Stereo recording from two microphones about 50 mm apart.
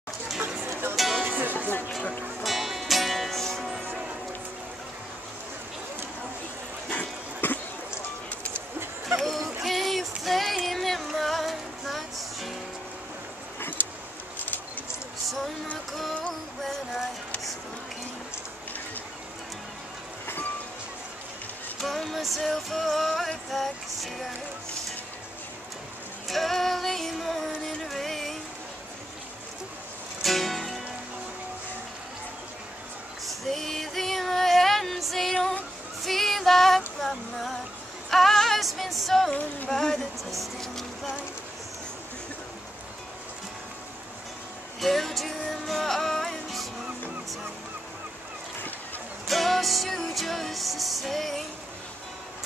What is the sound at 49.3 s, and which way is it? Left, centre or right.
Music, centre.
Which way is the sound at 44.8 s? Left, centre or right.
Centre.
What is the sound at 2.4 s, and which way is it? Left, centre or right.
Music, centre.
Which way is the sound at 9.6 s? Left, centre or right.
Centre.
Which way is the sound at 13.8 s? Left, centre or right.
Left.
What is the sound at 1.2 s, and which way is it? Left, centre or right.
Music, right.